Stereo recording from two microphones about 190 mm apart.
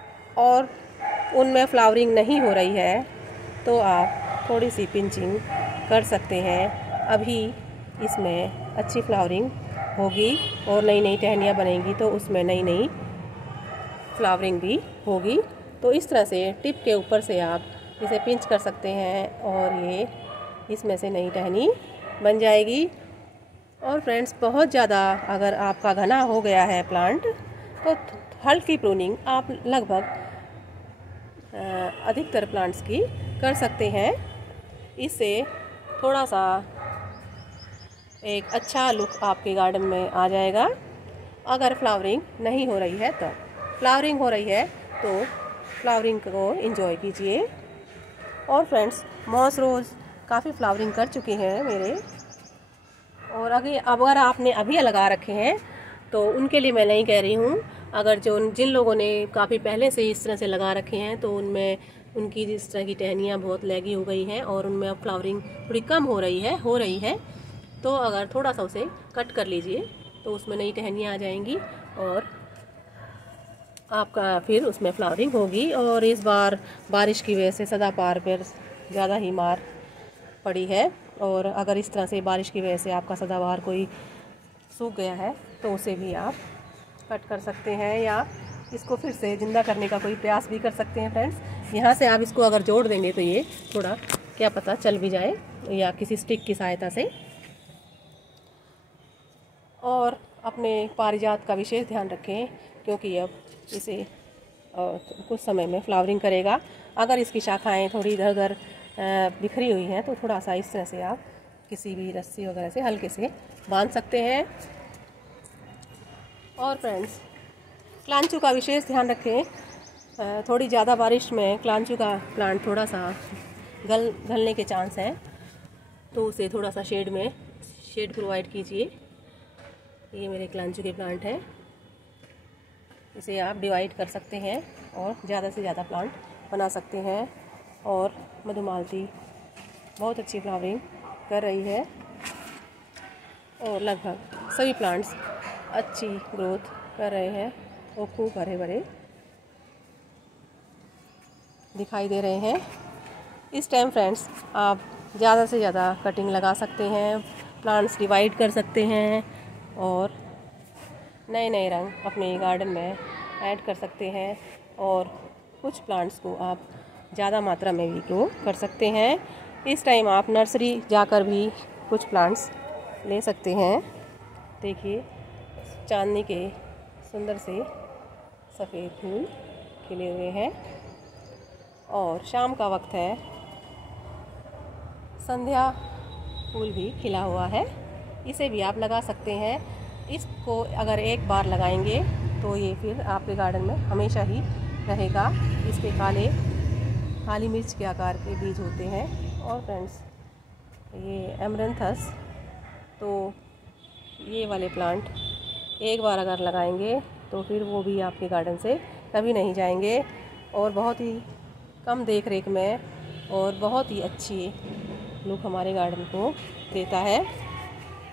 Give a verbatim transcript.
और उनमें फ्लावरिंग नहीं हो रही है तो आप थोड़ी सी पिंचिंग कर सकते हैं। अभी इसमें अच्छी फ्लावरिंग होगी और नई नई टहनियाँ बनेंगी तो उसमें नई नई फ्लावरिंग भी होगी। तो इस तरह से टिप के ऊपर से आप इसे पिंच कर सकते हैं और ये इसमें से नई टहनी बन जाएगी। और फ्रेंड्स, बहुत ज़्यादा अगर आपका घना हो गया है प्लांट तो हल्की प्रूनिंग आप लगभग अधिकतर प्लांट्स की कर सकते हैं। इससे थोड़ा सा एक अच्छा लुक आपके गार्डन में आ जाएगा। अगर फ्लावरिंग नहीं हो रही है तो फ्लावरिंग हो रही है तो फ्लावरिंग को एंजॉय कीजिए। और फ्रेंड्स, मॉस रोज़ काफ़ी फ्लावरिंग कर चुके हैं मेरे, और अगर अगर आपने अभी लगा रखे हैं तो उनके लिए मैं नहीं कह रही हूँ। अगर जो जिन लोगों ने काफ़ी पहले से इस तरह से लगा रखे हैं तो उनमें उनकी इस तरह की टहनियाँ बहुत लैगी हो गई हैं और उनमें अब फ्लावरिंग थोड़ी कम हो रही है हो रही है तो अगर थोड़ा सा उसे कट कर लीजिए तो उसमें नई टहनियाँ आ जाएंगी और आपका फिर उसमें फ्लावरिंग होगी। और इस बार बारिश की वजह से सदाबहार पर ज़्यादा ही मार पड़ी है, और अगर इस तरह से बारिश की वजह से आपका सदाबहार कोई सूख गया है तो उसे भी आप कट कर सकते हैं या इसको फिर से ज़िंदा करने का कोई प्रयास भी कर सकते हैं। फ्रेंड्स, यहाँ से आप इसको अगर जोड़ देंगे तो ये थोड़ा क्या पता चल भी जाए या किसी स्टिक की सहायता से। और अपने पारिजात का विशेष ध्यान रखें क्योंकि अब इसे कुछ समय में फ्लावरिंग करेगा। अगर इसकी शाखाएं थोड़ी इधर उधर बिखरी हुई हैं तो थोड़ा सा इस तरह से आप किसी भी रस्सी वगैरह से हल्के से बांध सकते हैं। और फ्रेंड्स, क्लांचू का विशेष ध्यान रखें। थोड़ी ज़्यादा बारिश में क्लांचू का प्लांट थोड़ा सा गल गलने के चांस हैं तो उसे थोड़ा सा शेड में शेड प्रोवाइड कीजिए। ये मेरे क्लांचू के प्लांट हैं, इसे आप डिवाइड कर सकते हैं और ज़्यादा से ज़्यादा प्लांट बना सकते हैं। और मधुमालती बहुत अच्छी फ्लावरिंग कर रही है और लगभग सभी प्लांट्स अच्छी ग्रोथ कर रहे हैं और खूब हरे भरे दिखाई दे रहे हैं। इस टाइम फ्रेंड्स, आप ज़्यादा से ज़्यादा कटिंग लगा सकते हैं, प्लांट्स डिवाइड कर सकते हैं और नए नए रंग अपने गार्डन में ऐड कर सकते हैं। और कुछ प्लांट्स को आप ज़्यादा मात्रा में भी ग्रो कर सकते हैं। इस टाइम आप नर्सरी जाकर भी कुछ प्लांट्स ले सकते हैं। देखिए, चांदनी के सुंदर से सफ़ेद फूल खिले हुए हैं और शाम का वक्त है, संध्या फूल भी खिला हुआ है, इसे भी आप लगा सकते हैं। इसको अगर एक बार लगाएंगे तो ये फिर आपके गार्डन में हमेशा ही रहेगा। इसके काले काली मिर्च के आकार के बीज होते हैं। और फ्रेंड्स, ये एमरंथस, तो ये वाले प्लांट एक बार अगर लगाएंगे तो फिर वो भी आपके गार्डन से कभी नहीं जाएंगे और बहुत ही कम देख रेख में और बहुत ही अच्छी लुक हमारे गार्डन को देता है।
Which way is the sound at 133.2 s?
15° left (ahead or behind).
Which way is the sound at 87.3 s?
Centre (ahead or behind).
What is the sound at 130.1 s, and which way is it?
A woman's voice, 10° left (ahead or behind).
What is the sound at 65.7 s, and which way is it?
Speech, centre (ahead or behind).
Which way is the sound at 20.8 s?
Centre (ahead or behind).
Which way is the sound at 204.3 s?
Centre (ahead or behind).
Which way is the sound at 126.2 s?
10° left (ahead or behind).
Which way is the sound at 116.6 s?
10° left (ahead or behind).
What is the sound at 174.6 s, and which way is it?
A woman's voice, 5° left (ahead or behind).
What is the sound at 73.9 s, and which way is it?
Speech, 10° left (ahead or behind).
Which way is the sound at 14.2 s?
5° left (ahead or behind).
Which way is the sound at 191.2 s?
Centre (ahead or behind).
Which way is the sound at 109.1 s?
10° right (ahead or behind).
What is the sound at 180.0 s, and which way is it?
A woman's voice, 5° right (ahead or behind).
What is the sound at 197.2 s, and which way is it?
Speech, 5° left (ahead or behind).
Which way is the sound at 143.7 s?
5° left (ahead or behind).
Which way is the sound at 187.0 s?
Centre (ahead or behind).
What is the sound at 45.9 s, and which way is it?
Speech, 15° left (ahead or behind).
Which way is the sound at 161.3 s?
Centre (ahead or behind).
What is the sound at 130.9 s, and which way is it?
Speech, 15° left (ahead or behind).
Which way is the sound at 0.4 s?
Centre (ahead or behind).